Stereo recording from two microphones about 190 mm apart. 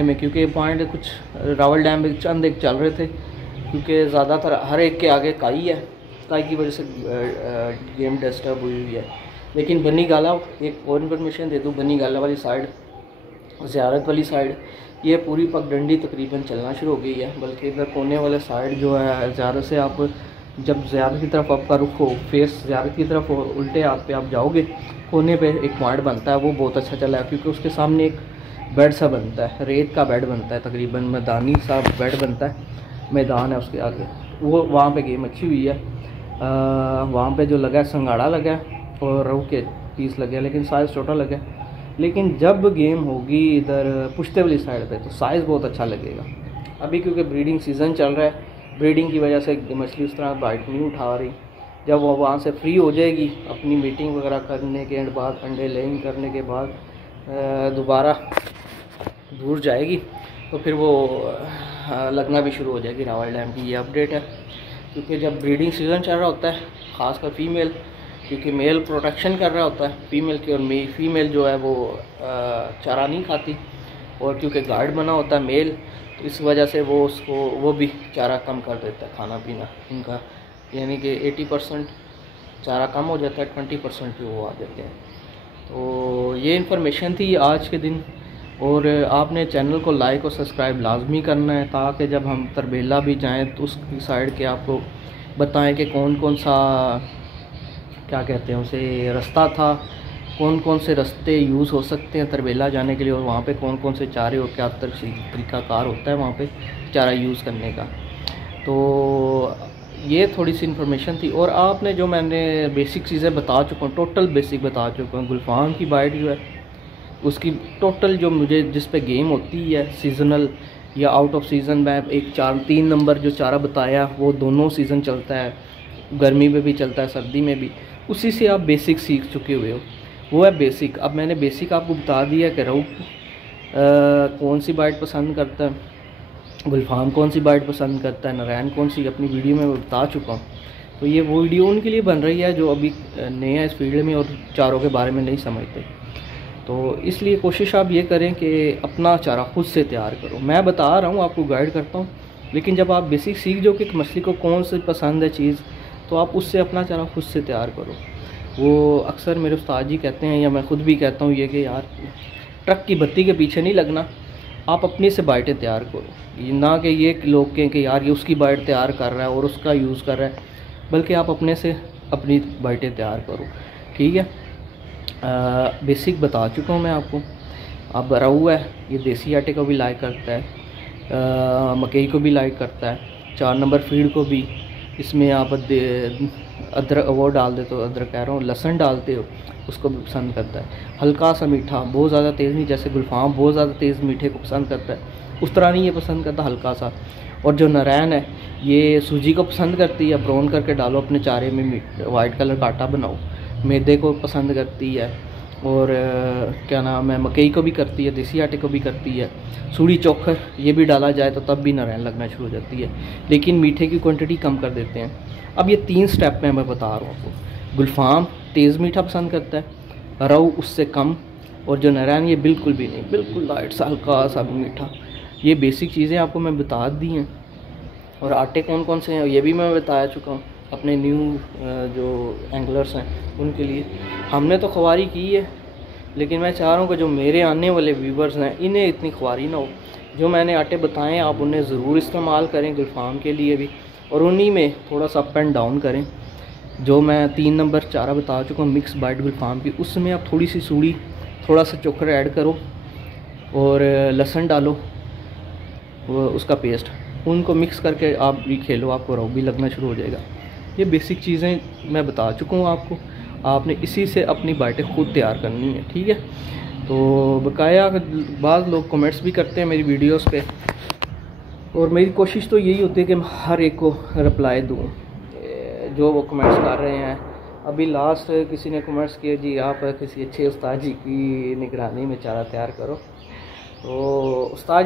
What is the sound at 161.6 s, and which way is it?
Speech, 20° right (ahead or behind).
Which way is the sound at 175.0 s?
20° right (ahead or behind).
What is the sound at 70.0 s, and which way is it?
Speech, 60° right (ahead or behind).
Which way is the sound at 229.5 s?
20° right (ahead or behind).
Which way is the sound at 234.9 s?
60° right (ahead or behind).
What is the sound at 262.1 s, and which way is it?
Speech, 15° right (ahead or behind).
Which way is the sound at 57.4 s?
Centre (ahead or behind).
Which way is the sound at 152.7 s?
20° right (ahead or behind).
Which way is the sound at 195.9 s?
20° right (ahead or behind).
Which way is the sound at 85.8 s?
30° right (ahead or behind).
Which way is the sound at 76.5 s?
20° right (ahead or behind).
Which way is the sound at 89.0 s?
25° right (ahead or behind).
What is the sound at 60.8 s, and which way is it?
A man's voice, 25° right (ahead or behind).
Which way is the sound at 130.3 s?
20° right (ahead or behind).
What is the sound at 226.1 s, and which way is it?
A man's voice, 20° right (ahead or behind).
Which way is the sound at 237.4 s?
20° right (ahead or behind).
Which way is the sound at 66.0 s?
20° right (ahead or behind).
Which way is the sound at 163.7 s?
20° right (ahead or behind).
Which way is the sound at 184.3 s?
60° right (ahead or behind).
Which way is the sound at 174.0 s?
60° right (ahead or behind).